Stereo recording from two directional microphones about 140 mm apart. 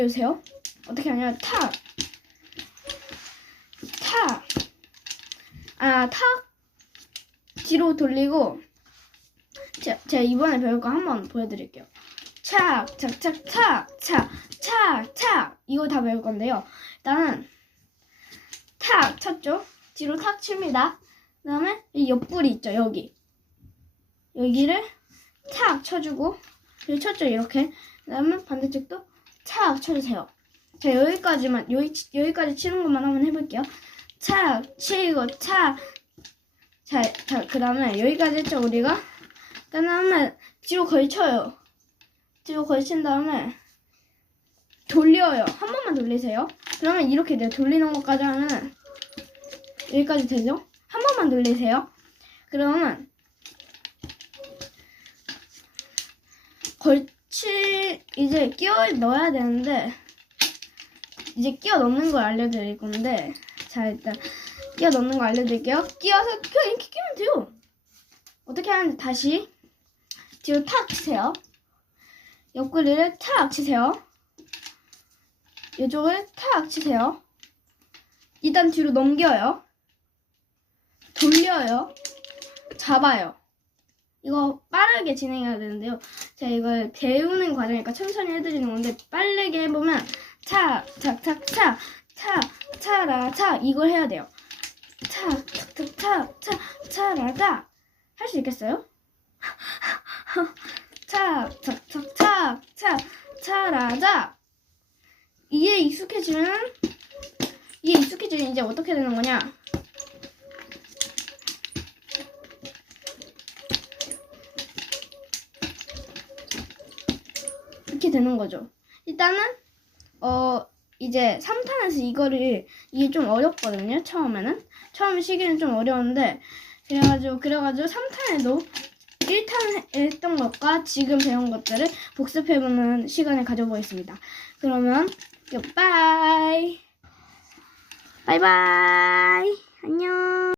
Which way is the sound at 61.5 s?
20° right (ahead or behind).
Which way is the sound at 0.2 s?
25° right (ahead or behind).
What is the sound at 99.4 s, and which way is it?
Gasp, 20° right (ahead or behind).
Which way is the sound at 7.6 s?
20° right (ahead or behind).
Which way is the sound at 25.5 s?
20° right (ahead or behind).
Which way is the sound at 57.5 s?
20° right (ahead or behind).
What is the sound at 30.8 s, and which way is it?
A child's voice, 20° right (ahead or behind).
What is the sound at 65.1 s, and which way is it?
A child's voice, 15° right (ahead or behind).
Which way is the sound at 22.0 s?
20° right (ahead or behind).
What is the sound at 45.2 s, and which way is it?
Speech, 20° right (ahead or behind).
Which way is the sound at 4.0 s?
25° right (ahead or behind).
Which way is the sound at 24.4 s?
60° right (ahead or behind).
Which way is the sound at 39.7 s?
20° right (ahead or behind).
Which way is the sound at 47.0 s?
20° right (ahead or behind).